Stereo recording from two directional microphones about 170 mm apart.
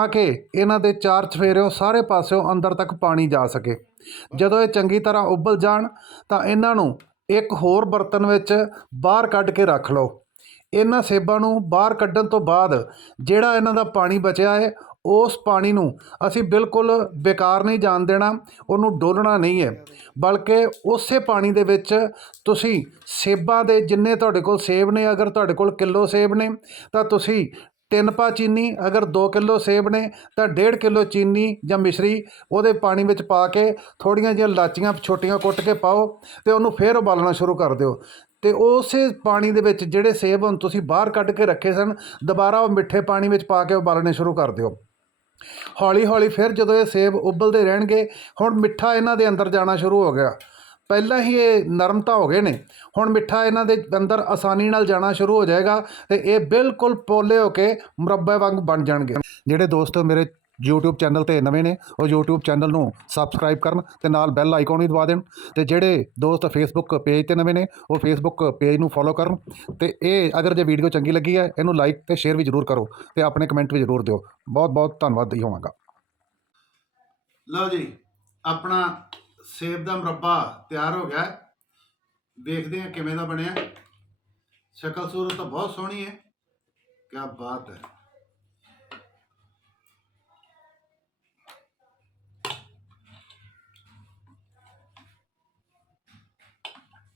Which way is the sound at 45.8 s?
30° right (ahead or behind).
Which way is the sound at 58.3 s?
30° right (ahead or behind).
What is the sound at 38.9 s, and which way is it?
Speech, 30° right (ahead or behind).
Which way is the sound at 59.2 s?
50° right (ahead or behind).